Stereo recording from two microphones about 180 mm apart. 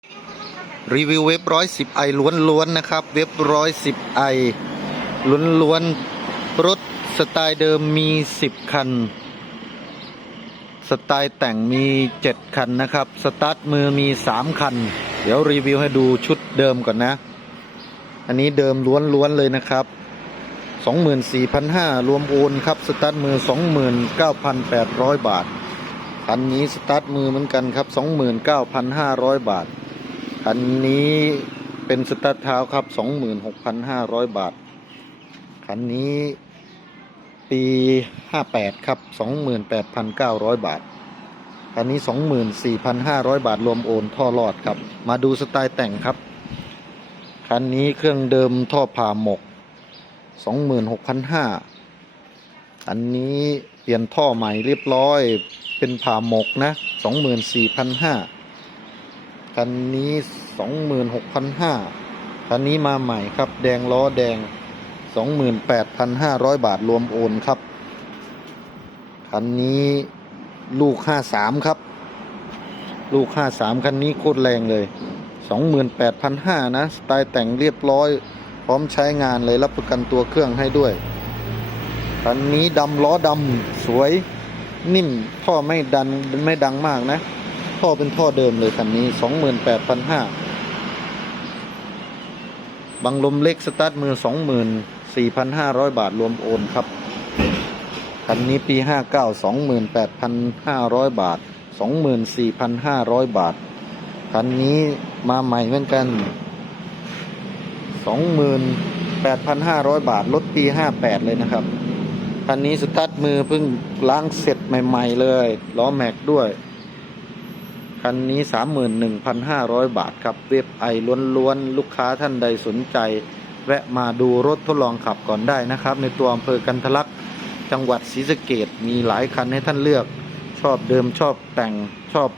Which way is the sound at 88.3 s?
40° left (ahead or behind).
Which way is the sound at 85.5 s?
10° left (ahead or behind).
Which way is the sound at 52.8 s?
15° left (ahead or behind).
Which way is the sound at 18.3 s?
20° left (ahead or behind).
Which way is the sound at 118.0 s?
10° left (ahead or behind).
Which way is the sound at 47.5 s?
10° left (ahead or behind).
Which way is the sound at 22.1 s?
10° left (ahead or behind).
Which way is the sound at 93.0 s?
5° left (ahead or behind).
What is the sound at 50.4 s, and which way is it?
Speech, 20° left (ahead or behind).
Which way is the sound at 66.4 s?
20° left (ahead or behind).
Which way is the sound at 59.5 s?
20° left (ahead or behind).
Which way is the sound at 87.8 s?
45° left (ahead or behind).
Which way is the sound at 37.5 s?
10° left (ahead or behind).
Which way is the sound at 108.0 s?
10° left (ahead or behind).